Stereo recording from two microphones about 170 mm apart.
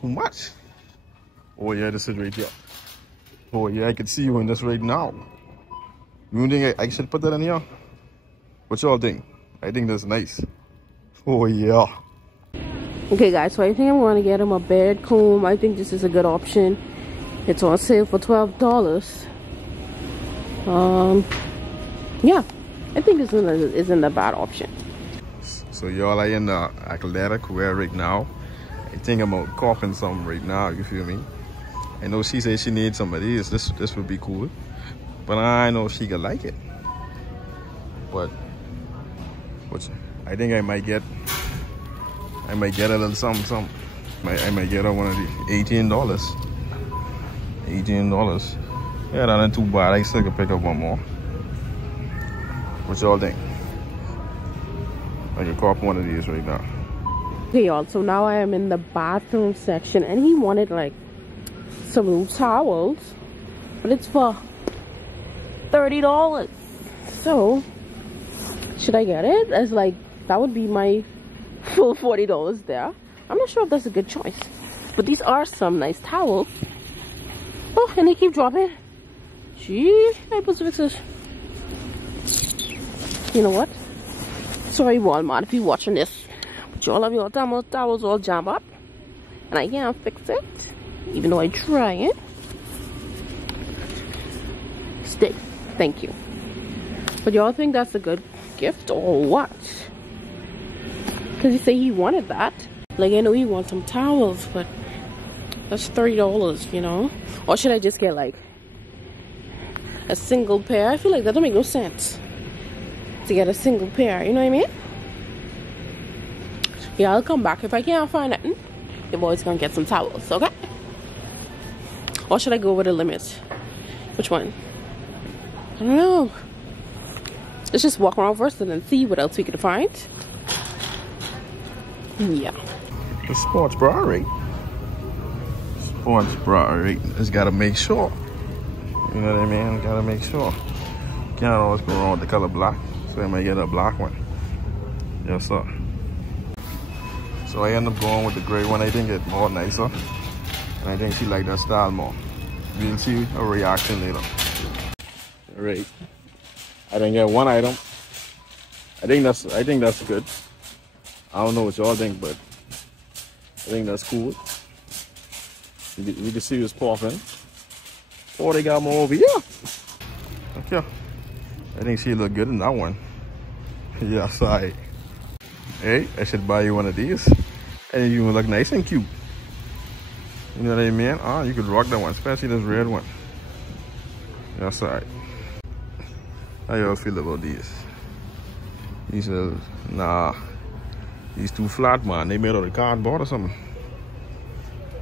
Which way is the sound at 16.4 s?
10° left (ahead or behind).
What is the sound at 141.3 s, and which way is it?
Speech, 10° left (ahead or behind).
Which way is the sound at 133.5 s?
5° left (ahead or behind).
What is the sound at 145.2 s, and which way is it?
Speech, 10° left (ahead or behind).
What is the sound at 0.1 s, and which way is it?
Speech, 20° left (ahead or behind).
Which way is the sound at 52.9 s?
15° left (ahead or behind).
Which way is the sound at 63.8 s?
10° right (ahead or behind).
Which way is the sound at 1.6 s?
10° left (ahead or behind).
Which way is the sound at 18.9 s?
10° right (ahead or behind).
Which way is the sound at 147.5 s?
15° left (ahead or behind).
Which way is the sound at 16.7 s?
10° right (ahead or behind).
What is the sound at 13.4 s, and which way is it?
Speech, 10° right (ahead or behind).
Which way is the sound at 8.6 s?
15° left (ahead or behind).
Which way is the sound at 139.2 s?
10° left (ahead or behind).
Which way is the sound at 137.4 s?
20° left (ahead or behind).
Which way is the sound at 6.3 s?
15° left (ahead or behind).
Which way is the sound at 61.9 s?
10° left (ahead or behind).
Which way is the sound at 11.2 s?
15° left (ahead or behind).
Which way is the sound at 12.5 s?
10° right (ahead or behind).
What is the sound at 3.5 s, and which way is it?
Speech, 10° left (ahead or behind).